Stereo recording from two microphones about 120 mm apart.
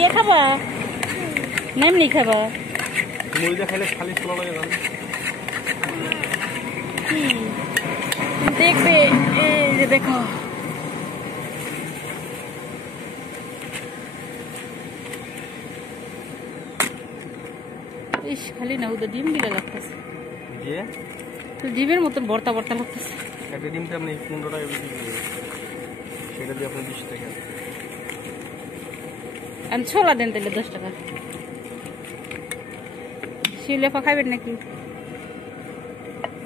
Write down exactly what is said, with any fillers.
ये खाबा नाम नहीं खाबा मुर्गा खाले खाली फल लगे जान देखबे ए जे देखो इस खाली ना उधर डिम गिला लगताছে যে তো ডিমের মতন ভর্তা ভর্তা লাগতাছে একটা ডিমটা আপনি পনেরো টাকা বিক্রি করবেন সেটা দিয়ে আপনি বিশ টাকা আর ছোলা দেন তাহলে দশ টাকা শিলেফা খাবেন নাকি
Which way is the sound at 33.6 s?
40° right (ahead or behind).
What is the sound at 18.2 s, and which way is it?
A woman's voice, 40° right (ahead or behind).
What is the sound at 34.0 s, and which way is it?
A woman's voice, 25° right (ahead or behind).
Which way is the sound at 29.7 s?
40° right (ahead or behind).